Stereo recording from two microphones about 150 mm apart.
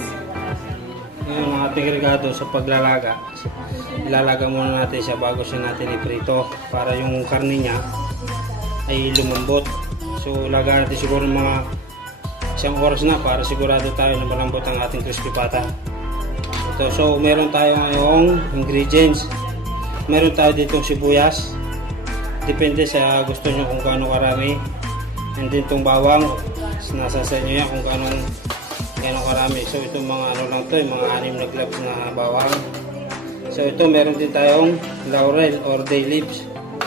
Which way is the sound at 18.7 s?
90° right.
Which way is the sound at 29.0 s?
70° right (ahead or behind).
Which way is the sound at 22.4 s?
75° right (ahead or behind).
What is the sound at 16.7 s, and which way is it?
Speech, 85° right.